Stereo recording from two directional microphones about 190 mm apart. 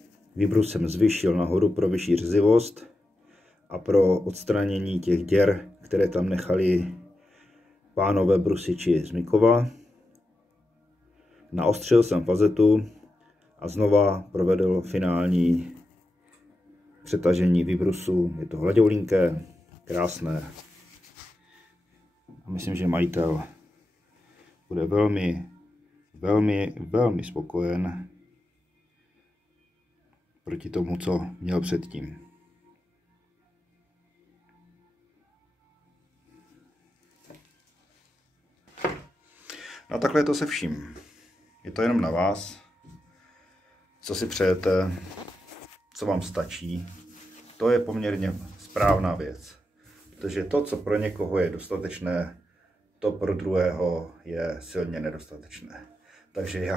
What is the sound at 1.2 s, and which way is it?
Speech, 5° right (ahead or behind).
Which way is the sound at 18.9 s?
10° right (ahead or behind).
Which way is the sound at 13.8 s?
Centre (ahead or behind).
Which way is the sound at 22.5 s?
15° right (ahead or behind).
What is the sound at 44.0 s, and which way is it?
Speech, centre (ahead or behind).